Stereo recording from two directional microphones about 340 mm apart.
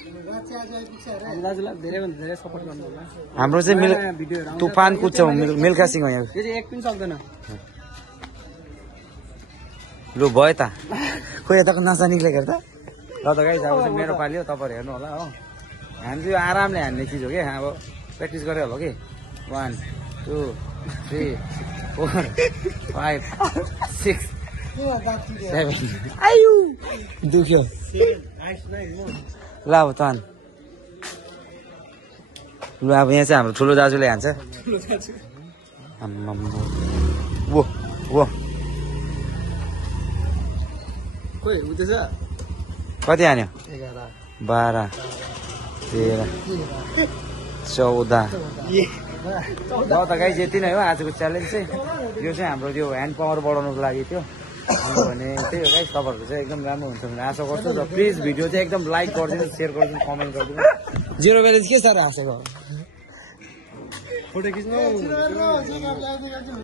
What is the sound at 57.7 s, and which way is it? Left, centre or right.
Speech, centre.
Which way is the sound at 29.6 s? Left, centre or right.
Centre.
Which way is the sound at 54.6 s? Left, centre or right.
Left.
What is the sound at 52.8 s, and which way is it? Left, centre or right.
Speech, centre.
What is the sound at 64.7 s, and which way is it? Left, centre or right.
Speech, left.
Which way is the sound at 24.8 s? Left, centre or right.
Left.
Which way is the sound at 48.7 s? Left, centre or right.
Right.